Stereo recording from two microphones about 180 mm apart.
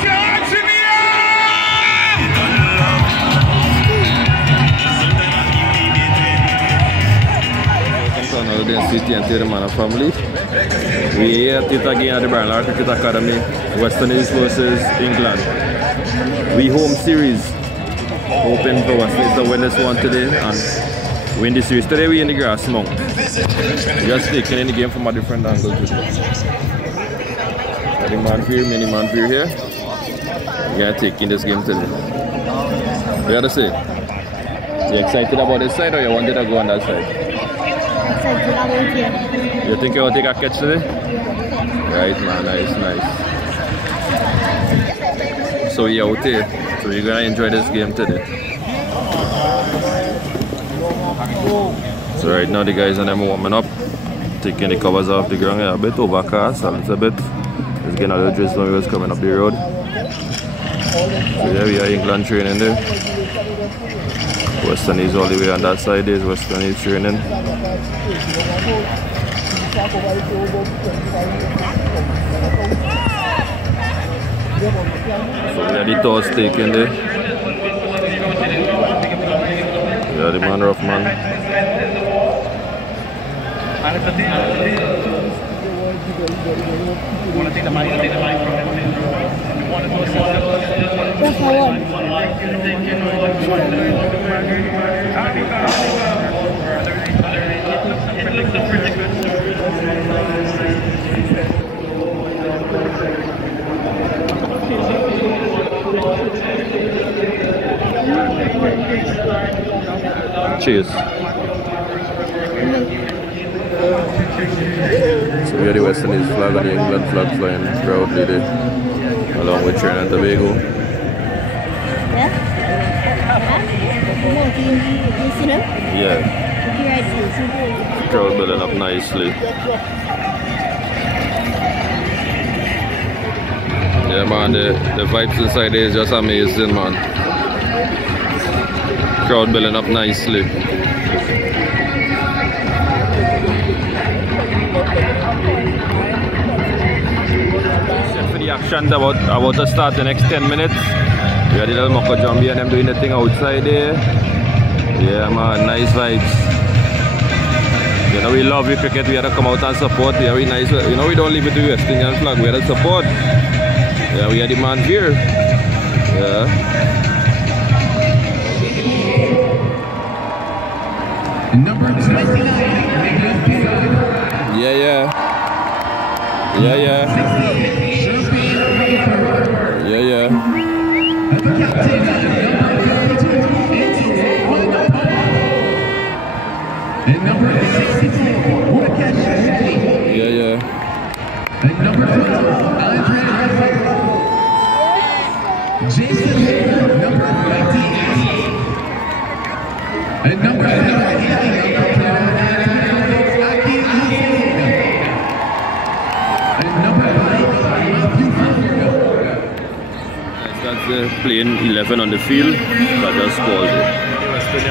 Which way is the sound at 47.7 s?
5° right (ahead or behind).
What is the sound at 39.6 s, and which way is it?
Speech, 20° right (ahead or behind).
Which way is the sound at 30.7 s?
20° right (ahead or behind).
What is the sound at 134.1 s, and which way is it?
Speech, 5° right (ahead or behind).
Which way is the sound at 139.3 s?
Centre (ahead or behind).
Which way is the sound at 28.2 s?
55° right (ahead or behind).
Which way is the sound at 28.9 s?
20° right (ahead or behind).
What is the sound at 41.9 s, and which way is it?
Speech, 25° right (ahead or behind).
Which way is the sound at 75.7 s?
10° right (ahead or behind).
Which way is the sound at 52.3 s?
10° right (ahead or behind).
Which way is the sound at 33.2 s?
25° right (ahead or behind).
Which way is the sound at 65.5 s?
5° left (ahead or behind).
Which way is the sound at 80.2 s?
15° right (ahead or behind).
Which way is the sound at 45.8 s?
Centre (ahead or behind).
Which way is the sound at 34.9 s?
25° right (ahead or behind).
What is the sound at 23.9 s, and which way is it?
Speech, 55° right (ahead or behind).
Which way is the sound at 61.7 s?
5° right (ahead or behind).